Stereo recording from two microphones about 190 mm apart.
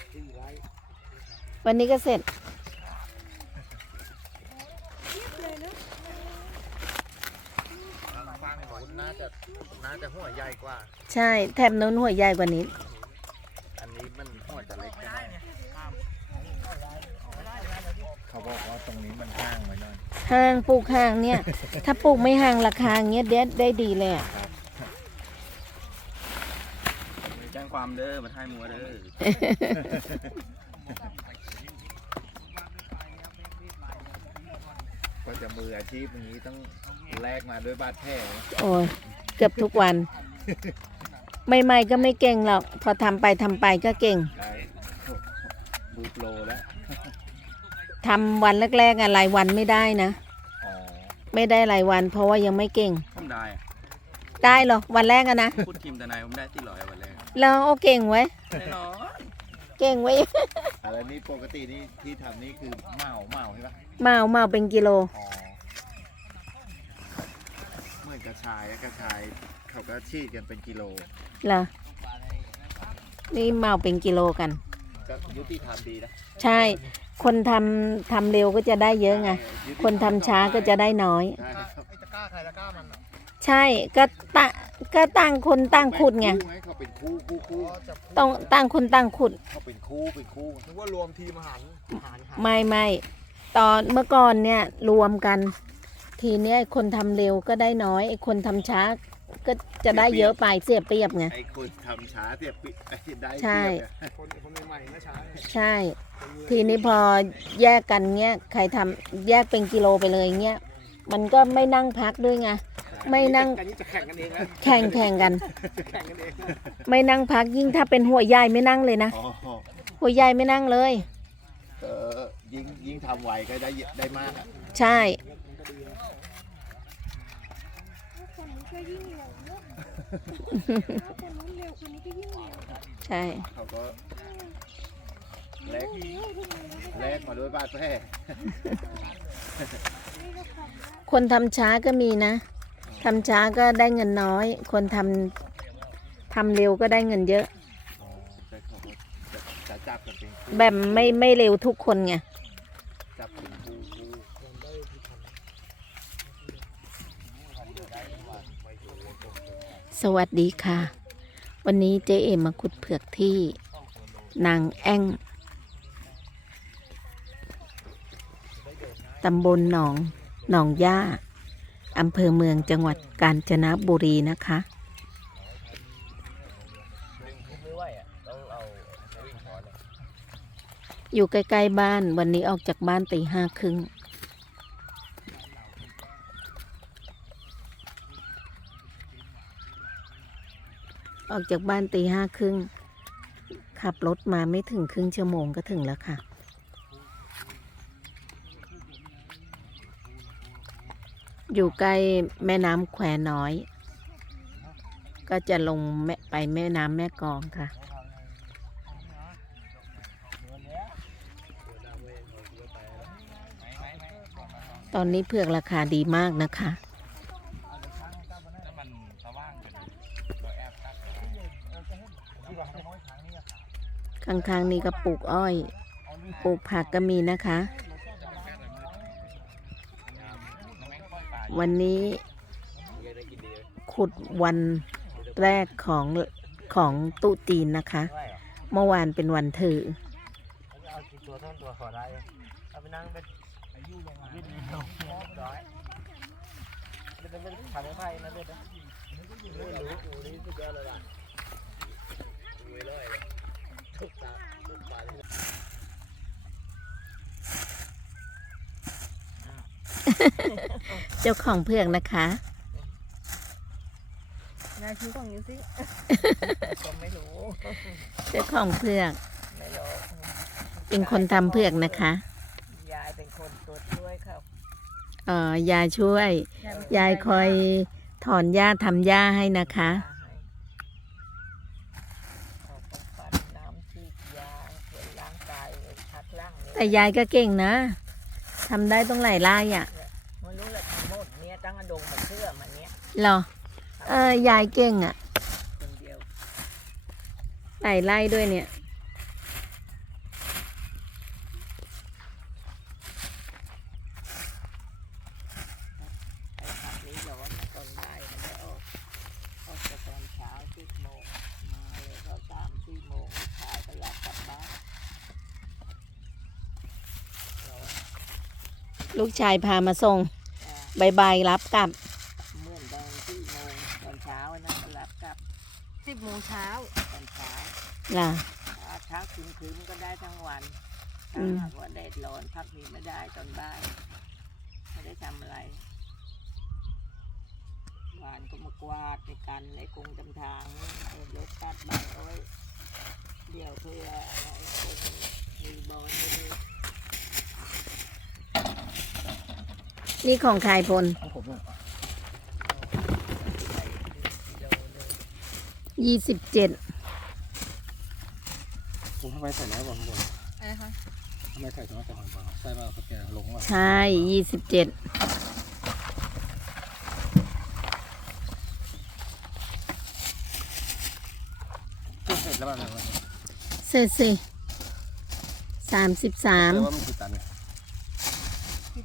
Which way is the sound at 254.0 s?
60° right (ahead or behind).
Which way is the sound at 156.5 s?
50° left (ahead or behind).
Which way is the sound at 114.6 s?
25° left (ahead or behind).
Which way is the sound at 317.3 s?
Centre (ahead or behind).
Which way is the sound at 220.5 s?
20° right (ahead or behind).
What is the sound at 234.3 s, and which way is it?
Speech, 5° left (ahead or behind).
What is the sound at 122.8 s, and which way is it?
Speech, 35° left (ahead or behind).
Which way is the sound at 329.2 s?
15° right (ahead or behind).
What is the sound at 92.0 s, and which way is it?
Speech, 15° left (ahead or behind).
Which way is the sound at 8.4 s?
40° right (ahead or behind).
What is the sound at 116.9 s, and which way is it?
Speech, 10° left (ahead or behind).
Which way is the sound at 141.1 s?
25° left (ahead or behind).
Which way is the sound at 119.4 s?
30° left (ahead or behind).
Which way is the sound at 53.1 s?
5° right (ahead or behind).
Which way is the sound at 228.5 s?
60° right (ahead or behind).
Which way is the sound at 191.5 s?
5° left (ahead or behind).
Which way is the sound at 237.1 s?
10° left (ahead or behind).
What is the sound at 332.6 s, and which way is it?
Speech, 10° left (ahead or behind).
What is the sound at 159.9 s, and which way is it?
Speech, 5° right (ahead or behind).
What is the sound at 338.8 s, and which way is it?
Speech, 30° left (ahead or behind).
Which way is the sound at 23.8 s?
5° right (ahead or behind).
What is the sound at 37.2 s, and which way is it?
Speech, 65° left (ahead or behind).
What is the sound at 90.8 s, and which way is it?
Speech, 15° left (ahead or behind).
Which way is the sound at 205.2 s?
Centre (ahead or behind).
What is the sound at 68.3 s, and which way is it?
Speech, 55° left (ahead or behind).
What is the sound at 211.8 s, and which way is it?
Clip-clop, 55° right (ahead or behind).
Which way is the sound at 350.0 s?
30° left (ahead or behind).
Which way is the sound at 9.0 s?
25° right (ahead or behind).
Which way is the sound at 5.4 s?
35° left (ahead or behind).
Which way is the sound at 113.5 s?
60° left (ahead or behind).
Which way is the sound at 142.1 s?
20° left (ahead or behind).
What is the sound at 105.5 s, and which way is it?
Speech, 20° left (ahead or behind).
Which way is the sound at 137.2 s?
65° left (ahead or behind).